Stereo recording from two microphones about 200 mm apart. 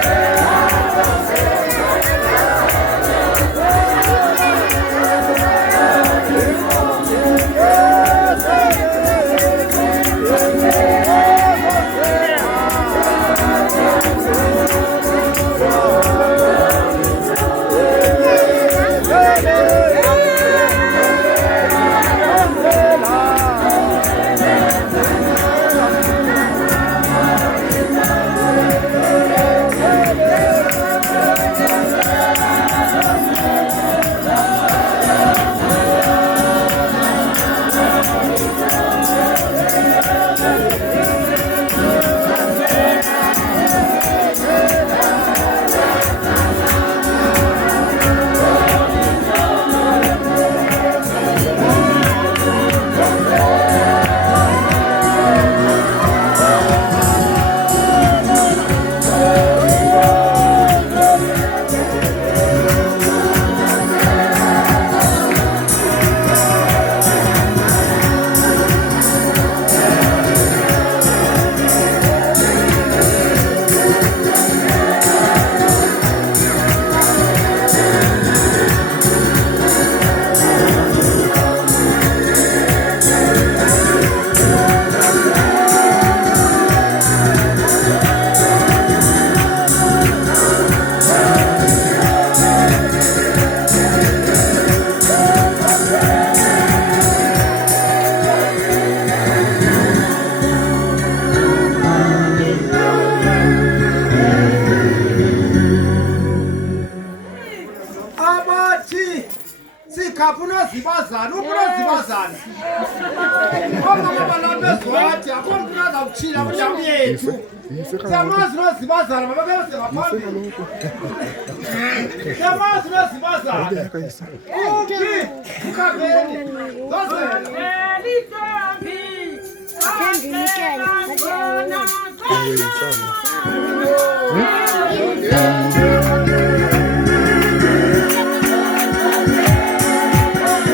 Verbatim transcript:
Kapuna zibazana, upuna zibazana. Koma mabalambe swati, akona kuna za uchila mjamu yetu. Samazi no zibazana, mababa se mapambi. Samazi no zibazana. Uki, ukabeni. Dose. Elitombi. Akena.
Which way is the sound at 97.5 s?
45° left (ahead or behind).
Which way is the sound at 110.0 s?
55° left (ahead or behind).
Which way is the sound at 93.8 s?
80° left.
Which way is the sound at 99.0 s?
60° left (ahead or behind).